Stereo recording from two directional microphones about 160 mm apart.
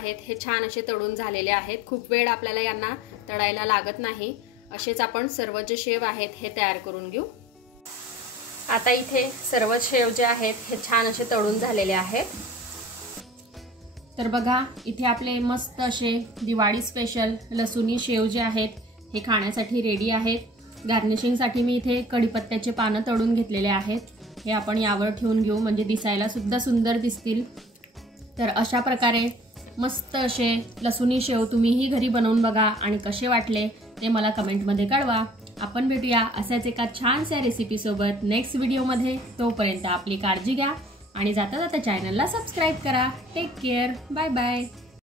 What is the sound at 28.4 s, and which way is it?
A woman's voice, 30° right (ahead or behind).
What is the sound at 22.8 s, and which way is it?
A woman's voice, 30° right (ahead or behind).